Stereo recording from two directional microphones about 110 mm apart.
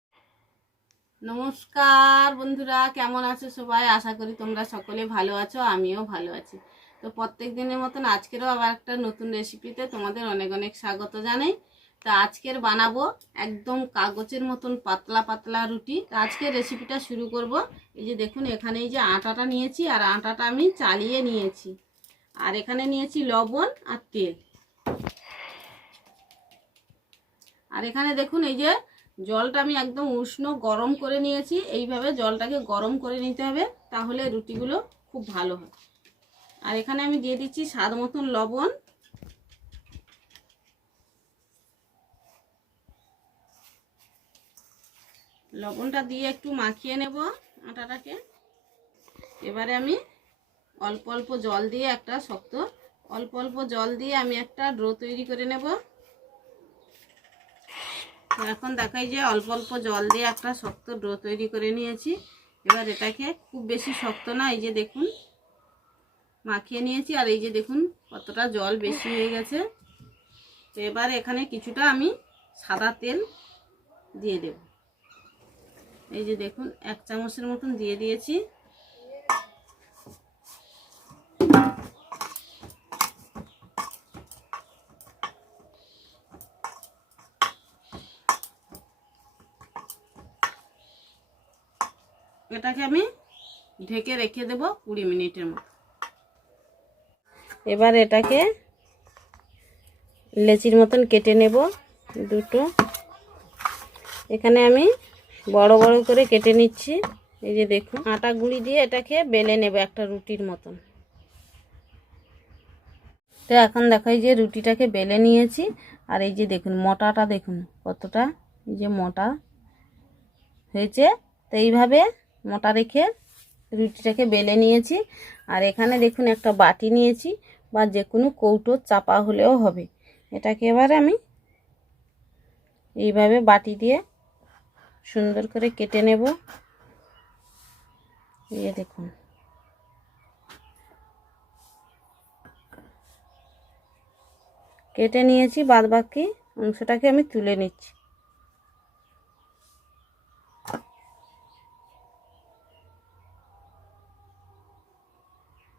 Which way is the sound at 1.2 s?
15° right (ahead or behind).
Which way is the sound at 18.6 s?
20° right (ahead or behind).